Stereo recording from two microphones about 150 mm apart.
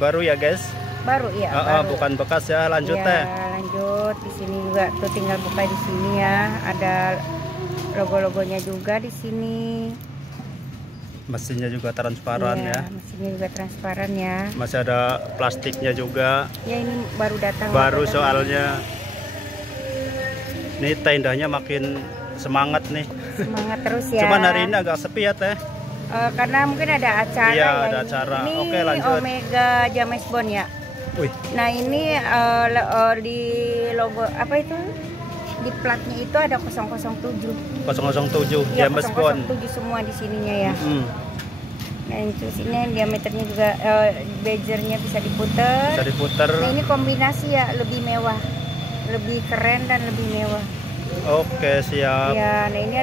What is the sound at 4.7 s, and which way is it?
Speech, 10° right (ahead or behind).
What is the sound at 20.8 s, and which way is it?
Speech, 5° right (ahead or behind).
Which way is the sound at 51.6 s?
Centre (ahead or behind).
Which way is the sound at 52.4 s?
10° right (ahead or behind).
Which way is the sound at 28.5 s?
10° right (ahead or behind).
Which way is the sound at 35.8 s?
20° right (ahead or behind).